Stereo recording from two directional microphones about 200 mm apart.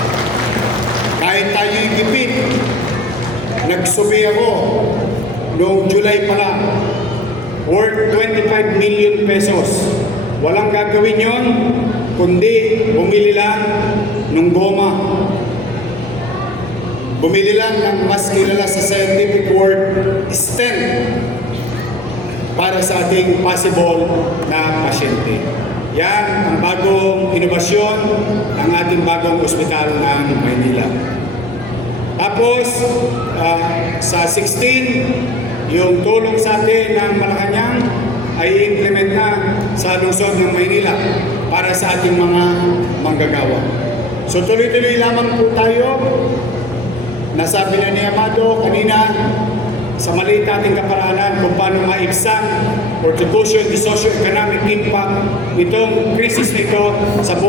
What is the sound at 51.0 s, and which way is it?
A man's voice, 35° left (ahead or behind).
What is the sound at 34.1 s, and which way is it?
A man's voice, 35° left (ahead or behind).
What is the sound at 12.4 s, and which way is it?
A man's voice, 35° left (ahead or behind).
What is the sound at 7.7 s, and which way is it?
A man's voice, 35° left (ahead or behind).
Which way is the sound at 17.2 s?
35° left (ahead or behind).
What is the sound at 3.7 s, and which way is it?
A man's voice, 35° left (ahead or behind).